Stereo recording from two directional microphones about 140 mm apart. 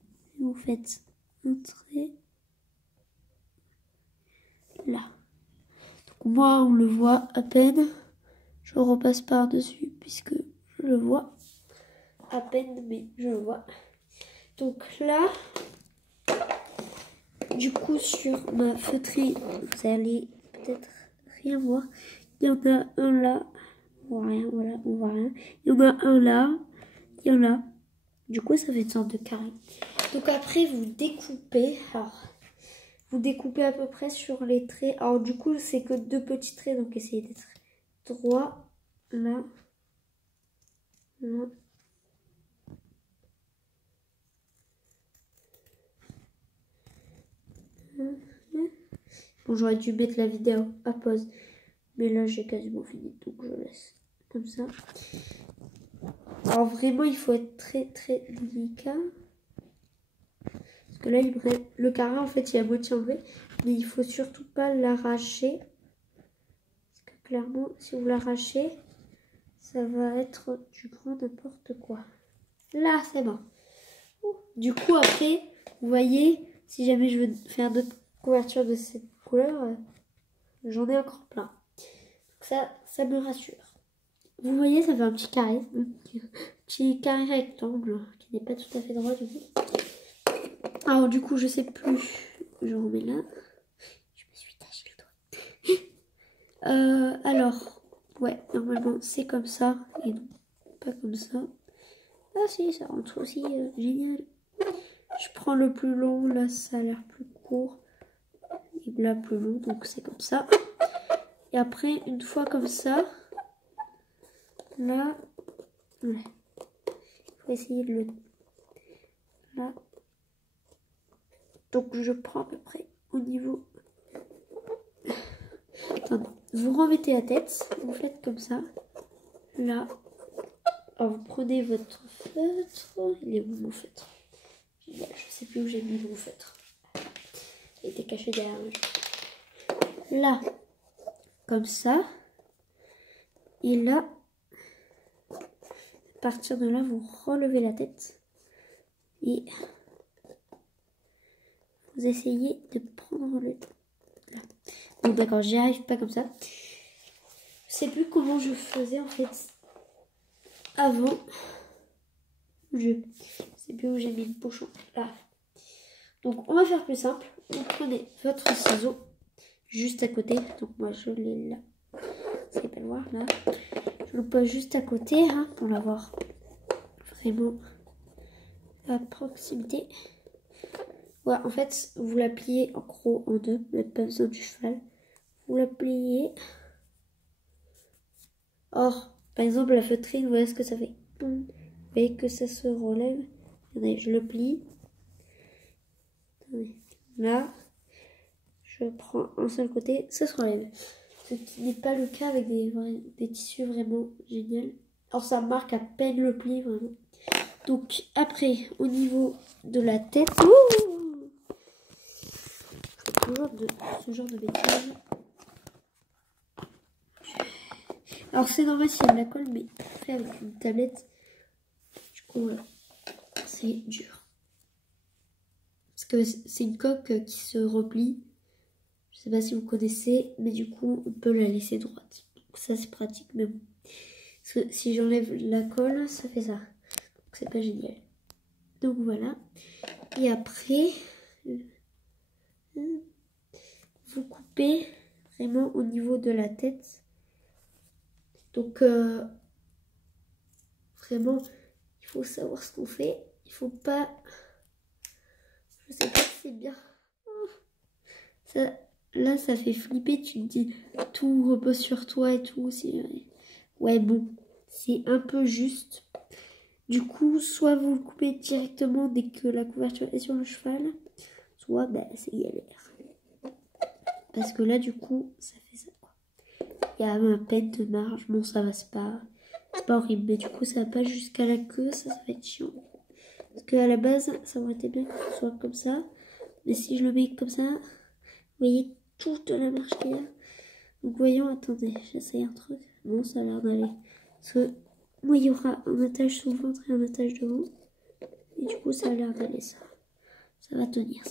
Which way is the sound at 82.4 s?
35° left (ahead or behind).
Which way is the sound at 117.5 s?
25° left (ahead or behind).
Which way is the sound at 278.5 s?
30° left (ahead or behind).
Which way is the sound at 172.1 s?
25° right (ahead or behind).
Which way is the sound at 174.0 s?
35° left (ahead or behind).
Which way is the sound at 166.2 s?
35° left (ahead or behind).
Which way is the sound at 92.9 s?
35° left (ahead or behind).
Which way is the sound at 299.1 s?
25° left (ahead or behind).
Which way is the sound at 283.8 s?
40° left (ahead or behind).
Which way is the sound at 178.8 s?
35° left (ahead or behind).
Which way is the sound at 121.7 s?
25° left (ahead or behind).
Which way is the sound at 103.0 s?
30° left (ahead or behind).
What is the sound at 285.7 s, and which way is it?
Speech, 35° left (ahead or behind).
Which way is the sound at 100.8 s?
35° left (ahead or behind).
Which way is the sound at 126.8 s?
30° left (ahead or behind).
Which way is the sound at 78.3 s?
25° left (ahead or behind).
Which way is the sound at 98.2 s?
30° left (ahead or behind).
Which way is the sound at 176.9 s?
35° left (ahead or behind).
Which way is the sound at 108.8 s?
35° left (ahead or behind).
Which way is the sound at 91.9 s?
40° left (ahead or behind).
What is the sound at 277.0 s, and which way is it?
Speech, 25° left (ahead or behind).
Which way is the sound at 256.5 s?
20° left (ahead or behind).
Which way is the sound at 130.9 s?
45° left (ahead or behind).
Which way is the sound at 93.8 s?
35° left (ahead or behind).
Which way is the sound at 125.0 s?
30° left (ahead or behind).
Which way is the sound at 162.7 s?
40° left (ahead or behind).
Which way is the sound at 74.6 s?
40° left (ahead or behind).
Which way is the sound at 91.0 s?
35° left (ahead or behind).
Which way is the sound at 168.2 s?
30° left (ahead or behind).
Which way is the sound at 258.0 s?
30° left (ahead or behind).